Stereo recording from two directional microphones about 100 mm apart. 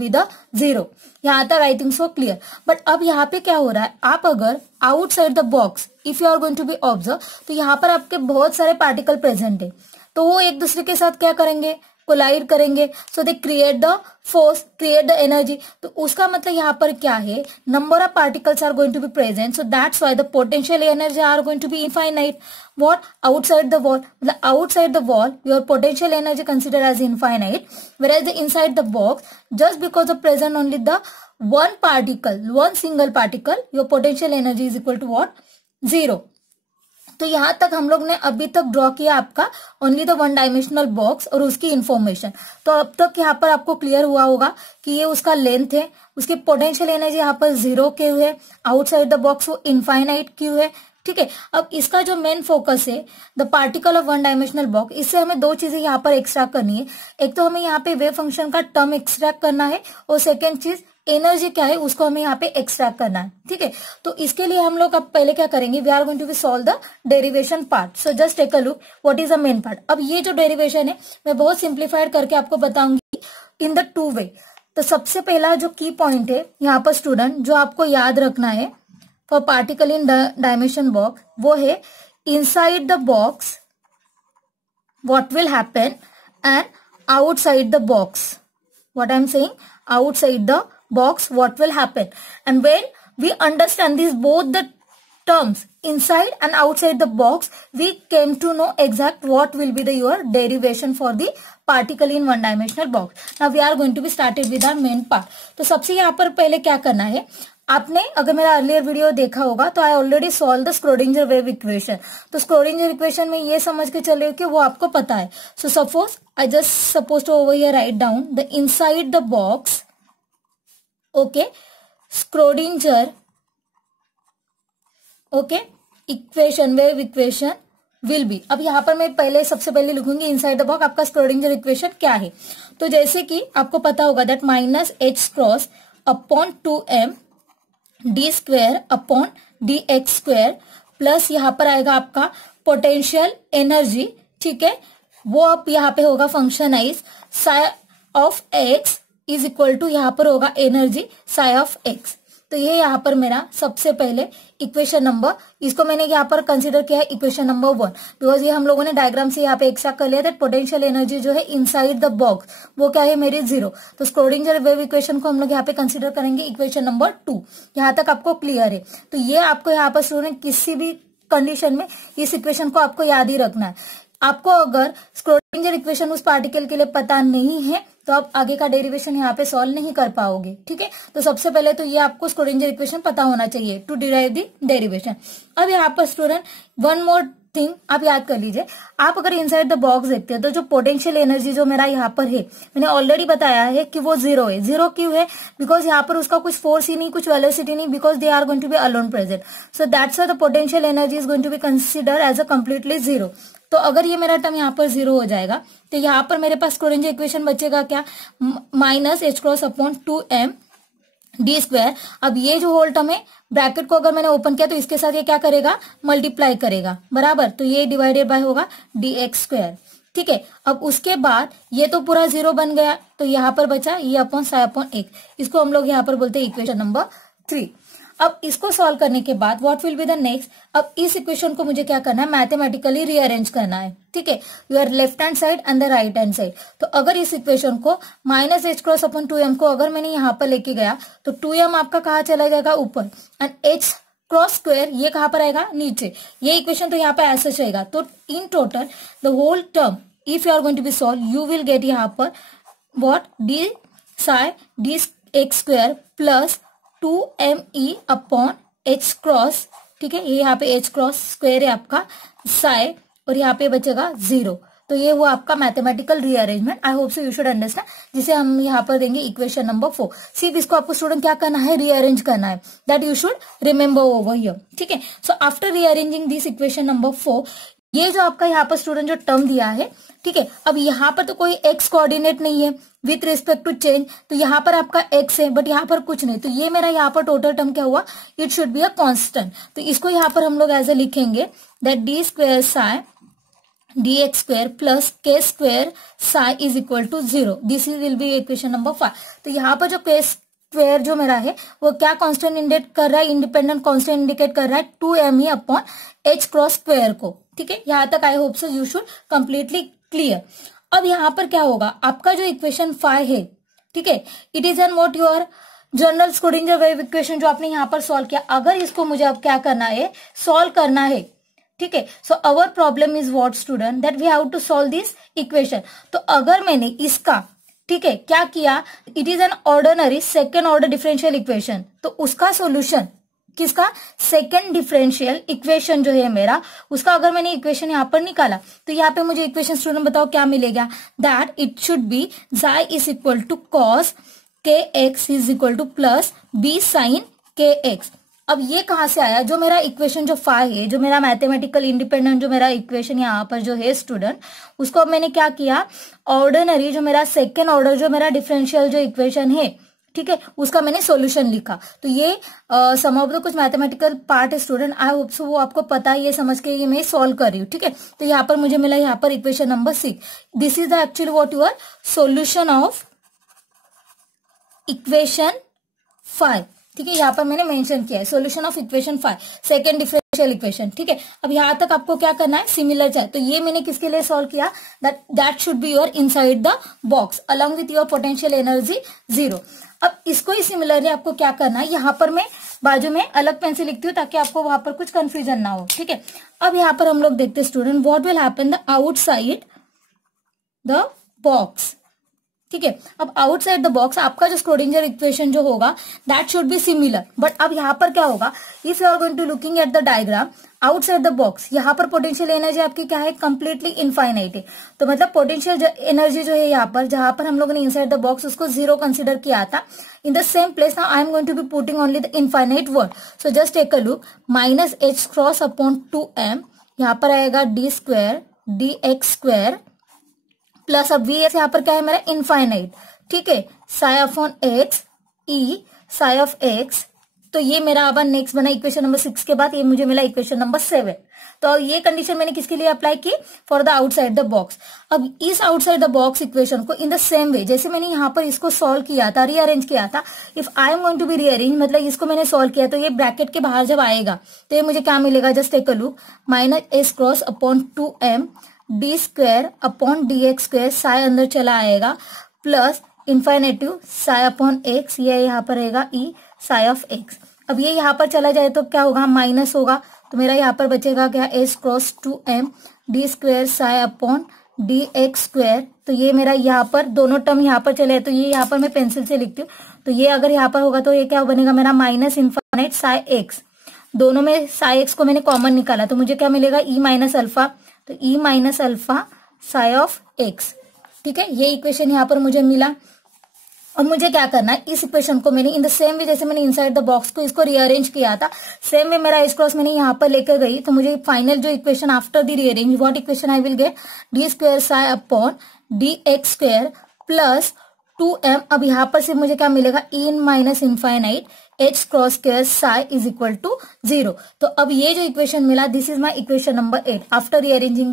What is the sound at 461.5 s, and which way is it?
Speech, 55° right (ahead or behind).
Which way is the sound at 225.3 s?
75° right (ahead or behind).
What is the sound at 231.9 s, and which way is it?
A woman's voice, 35° right (ahead or behind).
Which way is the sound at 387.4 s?
40° right (ahead or behind).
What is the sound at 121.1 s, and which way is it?
A woman's voice, 55° right (ahead or behind).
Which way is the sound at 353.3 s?
5° right (ahead or behind).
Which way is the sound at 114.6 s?
45° right (ahead or behind).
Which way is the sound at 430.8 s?
35° right (ahead or behind).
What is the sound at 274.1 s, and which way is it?
A woman's voice, 85° right.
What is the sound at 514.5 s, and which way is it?
A woman's voice, 55° right (ahead or behind).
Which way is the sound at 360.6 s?
30° right (ahead or behind).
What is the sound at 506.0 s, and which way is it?
A woman's voice, 55° right (ahead or behind).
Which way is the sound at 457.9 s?
30° right (ahead or behind).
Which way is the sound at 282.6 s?
35° right (ahead or behind).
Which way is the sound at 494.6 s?
30° right (ahead or behind).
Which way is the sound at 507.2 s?
35° right (ahead or behind).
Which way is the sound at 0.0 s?
35° right (ahead or behind).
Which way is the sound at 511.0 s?
55° right (ahead or behind).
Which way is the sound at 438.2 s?
35° right (ahead or behind).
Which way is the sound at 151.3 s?
45° right (ahead or behind).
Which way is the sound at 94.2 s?
15° right (ahead or behind).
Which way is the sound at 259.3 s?
80° right.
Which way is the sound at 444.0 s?
40° right (ahead or behind).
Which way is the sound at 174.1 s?
40° right (ahead or behind).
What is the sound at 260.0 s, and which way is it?
A woman's voice, 60° right (ahead or behind).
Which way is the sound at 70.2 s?
60° right (ahead or behind).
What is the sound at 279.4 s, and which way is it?
A woman's voice, 35° right (ahead or behind).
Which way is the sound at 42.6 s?
25° right (ahead or behind).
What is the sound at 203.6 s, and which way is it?
A woman's voice, 45° right (ahead or behind).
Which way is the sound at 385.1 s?
50° right (ahead or behind).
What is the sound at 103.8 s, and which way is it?
A woman's voice, 60° right (ahead or behind).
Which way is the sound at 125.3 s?
60° right (ahead or behind).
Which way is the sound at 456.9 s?
55° right (ahead or behind).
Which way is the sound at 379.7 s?
40° right (ahead or behind).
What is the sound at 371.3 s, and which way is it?
Speech, 45° right (ahead or behind).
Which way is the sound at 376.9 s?
40° right (ahead or behind).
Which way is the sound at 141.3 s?
55° right (ahead or behind).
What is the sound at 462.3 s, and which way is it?
Speech, 30° right (ahead or behind).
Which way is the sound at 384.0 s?
20° right (ahead or behind).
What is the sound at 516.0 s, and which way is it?
A woman's voice, 20° right (ahead or behind).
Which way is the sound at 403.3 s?
45° right (ahead or behind).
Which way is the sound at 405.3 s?
60° right (ahead or behind).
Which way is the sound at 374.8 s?
65° right (ahead or behind).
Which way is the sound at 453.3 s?
50° right (ahead or behind).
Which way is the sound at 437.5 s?
50° right (ahead or behind).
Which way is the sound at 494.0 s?
25° right (ahead or behind).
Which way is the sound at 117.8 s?
70° right (ahead or behind).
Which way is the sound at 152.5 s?
35° right (ahead or behind).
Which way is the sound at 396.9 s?
55° right (ahead or behind).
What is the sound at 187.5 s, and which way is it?
A woman's voice, 40° right (ahead or behind).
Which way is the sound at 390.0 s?
30° right (ahead or behind).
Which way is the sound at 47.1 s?
30° right (ahead or behind).